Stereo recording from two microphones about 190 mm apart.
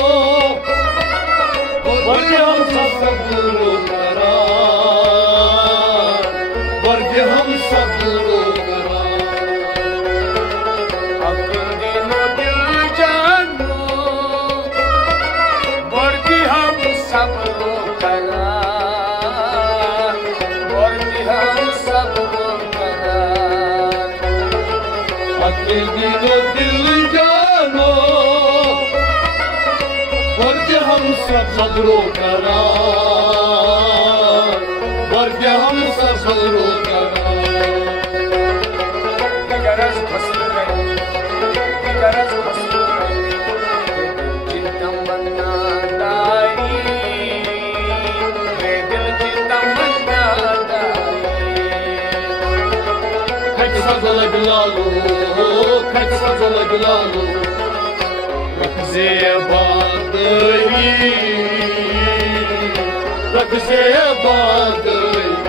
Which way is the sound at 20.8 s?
Centre (ahead or behind).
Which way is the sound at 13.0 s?
Centre (ahead or behind).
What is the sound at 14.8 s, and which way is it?
Music, centre (ahead or behind).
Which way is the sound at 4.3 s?
65° left (ahead or behind).